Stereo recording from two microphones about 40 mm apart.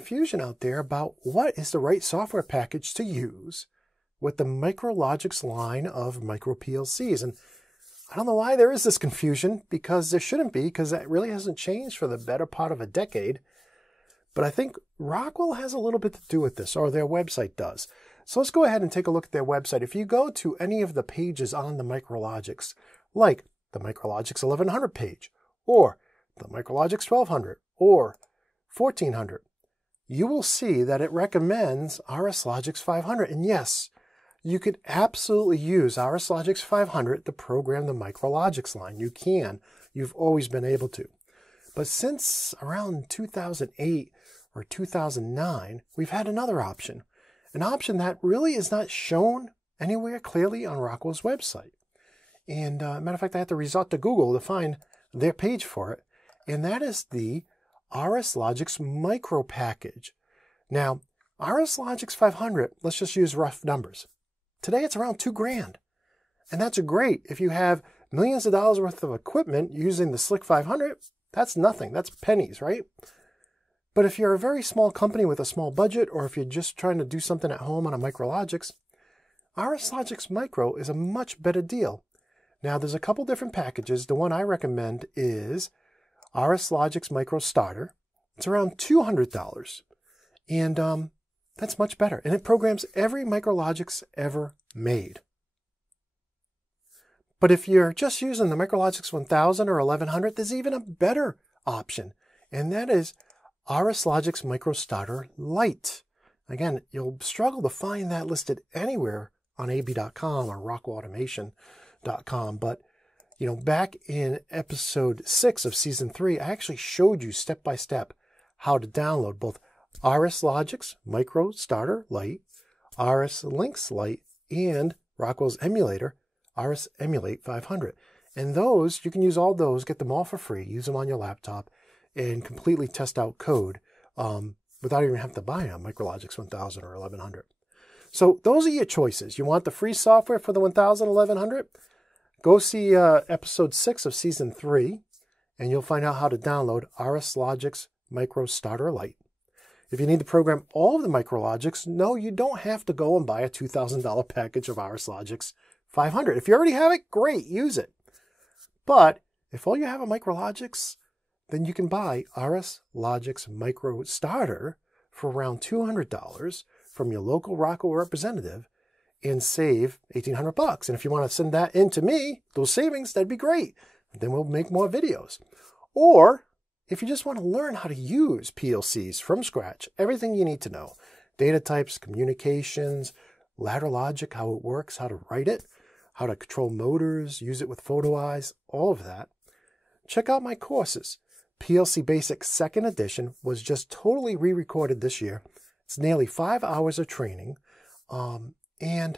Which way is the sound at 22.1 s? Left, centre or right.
Centre.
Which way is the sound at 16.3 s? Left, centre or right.
Centre.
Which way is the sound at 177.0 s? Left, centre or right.
Centre.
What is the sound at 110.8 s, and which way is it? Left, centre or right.
Speech, centre.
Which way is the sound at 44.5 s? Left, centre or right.
Centre.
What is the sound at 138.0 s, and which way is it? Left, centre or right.
Speech, centre.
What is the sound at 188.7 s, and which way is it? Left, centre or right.
Speech, centre.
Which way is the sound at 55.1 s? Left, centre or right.
Centre.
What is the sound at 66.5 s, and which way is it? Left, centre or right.
Speech, centre.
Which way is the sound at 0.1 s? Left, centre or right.
Centre.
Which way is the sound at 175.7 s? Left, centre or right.
Centre.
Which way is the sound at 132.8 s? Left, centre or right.
Centre.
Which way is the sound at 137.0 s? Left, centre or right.
Centre.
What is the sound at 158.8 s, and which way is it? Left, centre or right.
Speech, centre.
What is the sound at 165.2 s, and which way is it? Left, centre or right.
Speech, centre.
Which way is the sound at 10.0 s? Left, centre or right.
Centre.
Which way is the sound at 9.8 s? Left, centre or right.
Centre.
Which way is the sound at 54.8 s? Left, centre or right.
Left.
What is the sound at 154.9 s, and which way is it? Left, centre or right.
Speech, centre.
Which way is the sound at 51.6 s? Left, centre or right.
Left.